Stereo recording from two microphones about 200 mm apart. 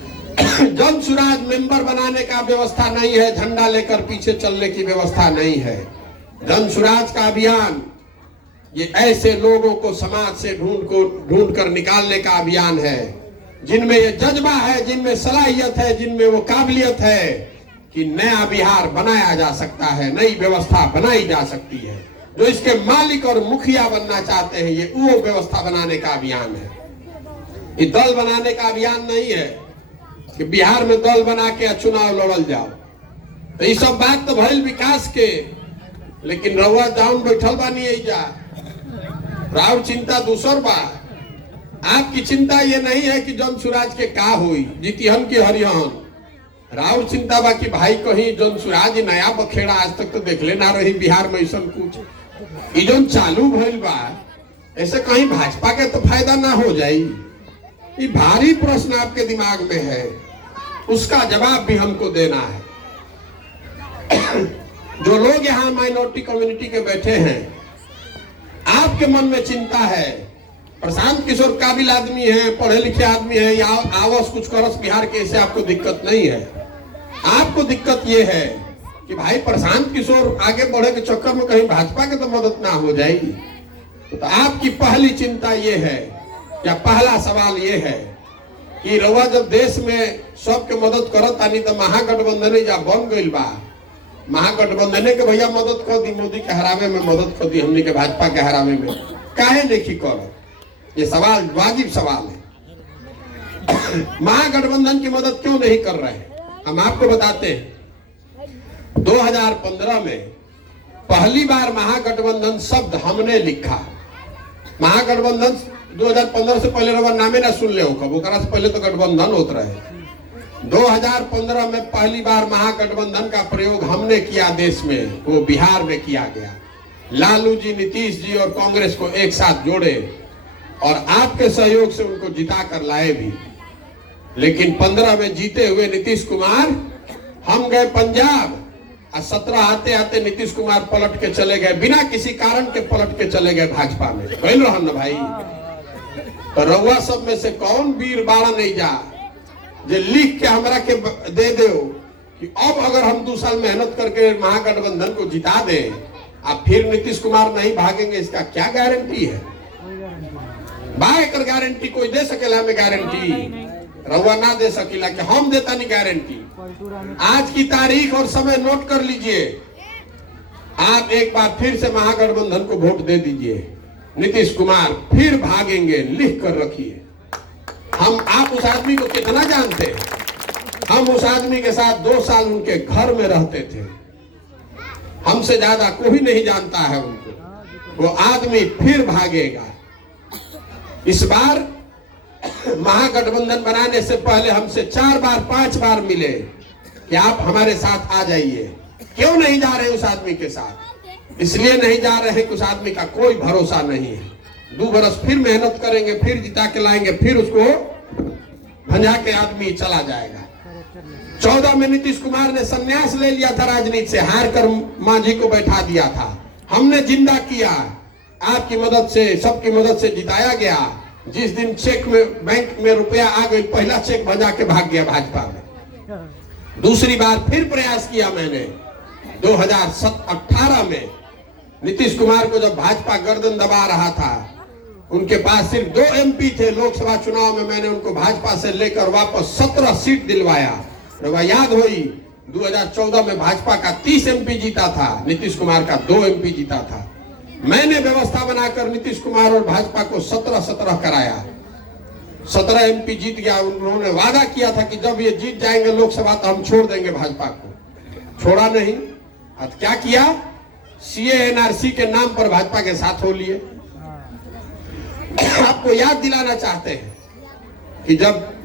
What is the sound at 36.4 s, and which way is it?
A man's voice, 55° left (ahead or behind).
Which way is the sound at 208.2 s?
55° left (ahead or behind).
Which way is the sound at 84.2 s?
55° left (ahead or behind).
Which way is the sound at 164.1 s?
55° left (ahead or behind).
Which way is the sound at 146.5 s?
55° left (ahead or behind).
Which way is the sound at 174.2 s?
55° left (ahead or behind).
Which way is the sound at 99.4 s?
55° left (ahead or behind).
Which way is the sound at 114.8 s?
55° left (ahead or behind).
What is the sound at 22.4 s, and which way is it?
A man's voice, 55° left (ahead or behind).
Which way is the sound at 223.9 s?
55° left (ahead or behind).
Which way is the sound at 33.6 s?
55° left (ahead or behind).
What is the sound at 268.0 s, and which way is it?
A man's voice, 55° left (ahead or behind).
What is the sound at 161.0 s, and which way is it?
A man's voice, 55° left (ahead or behind).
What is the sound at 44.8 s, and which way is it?
Speech, 55° left (ahead or behind).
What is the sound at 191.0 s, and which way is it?
A man's voice, 55° left (ahead or behind).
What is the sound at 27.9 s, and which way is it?
A man's voice, 55° left (ahead or behind).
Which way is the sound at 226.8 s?
55° left (ahead or behind).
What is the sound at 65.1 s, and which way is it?
Speech, 55° left (ahead or behind).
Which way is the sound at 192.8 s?
55° left (ahead or behind).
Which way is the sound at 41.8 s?
55° left (ahead or behind).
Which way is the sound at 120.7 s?
55° left (ahead or behind).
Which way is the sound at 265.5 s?
55° left (ahead or behind).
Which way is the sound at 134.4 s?
55° left (ahead or behind).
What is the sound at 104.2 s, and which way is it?
A man's voice, 55° left (ahead or behind).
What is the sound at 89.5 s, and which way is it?
A man's voice, 55° left (ahead or behind).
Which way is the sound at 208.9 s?
55° left (ahead or behind).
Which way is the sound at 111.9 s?
55° left (ahead or behind).